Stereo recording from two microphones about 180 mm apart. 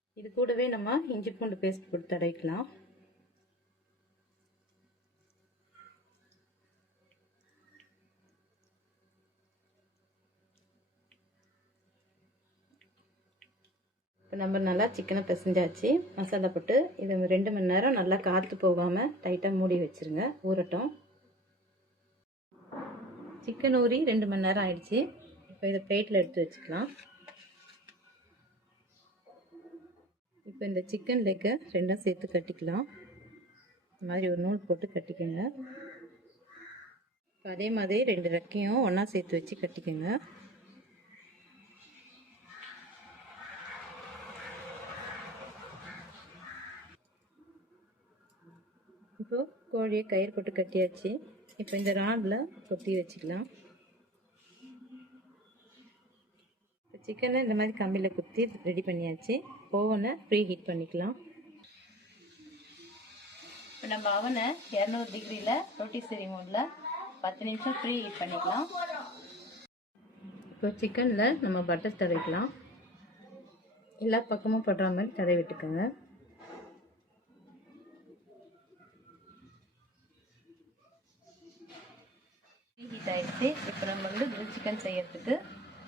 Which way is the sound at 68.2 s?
20° left (ahead or behind).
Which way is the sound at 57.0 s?
65° right (ahead or behind).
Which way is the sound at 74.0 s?
60° left (ahead or behind).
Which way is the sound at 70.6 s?
65° left (ahead or behind).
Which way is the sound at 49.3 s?
65° right (ahead or behind).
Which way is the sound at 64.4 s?
25° left (ahead or behind).